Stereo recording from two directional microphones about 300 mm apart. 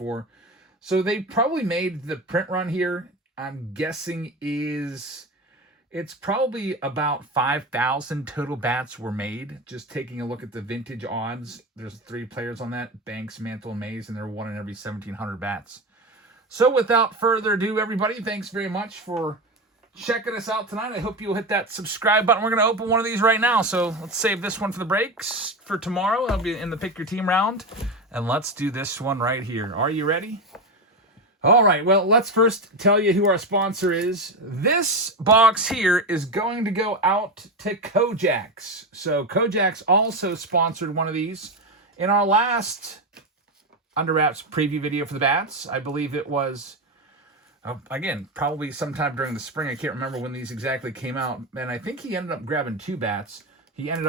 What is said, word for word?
for. So they probably made the print run here, I'm guessing is, it's probably about five thousand total bats were made. Just taking a look at the vintage odds, there's three players on that, Banks, Mantle, and Mays, and they're one in every seventeen hundred bats. So without further ado, everybody, thanks very much for checking us out tonight. I hope you'll hit that subscribe button. We're going to open one of these right now. So let's save this one for the breaks for tomorrow. I'll be in the Pick Your Team round. And let's do this one right here. Are you ready? All right. Well, let's first tell you who our sponsor is. This box here is going to go out to Kojaks. So Kojaks also sponsored one of these. In our last Under Wraps preview video for the bats, I believe it was, uh, again, probably sometime during the spring. I can't remember when these exactly came out. And I think he ended up grabbing two bats. He ended up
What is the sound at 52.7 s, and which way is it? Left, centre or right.
Speech, right.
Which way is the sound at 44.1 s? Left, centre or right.
Right.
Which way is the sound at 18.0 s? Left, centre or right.
Centre.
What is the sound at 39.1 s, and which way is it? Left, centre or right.
Speech, right.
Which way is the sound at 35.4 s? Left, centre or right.
Centre.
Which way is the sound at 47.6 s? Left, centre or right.
Centre.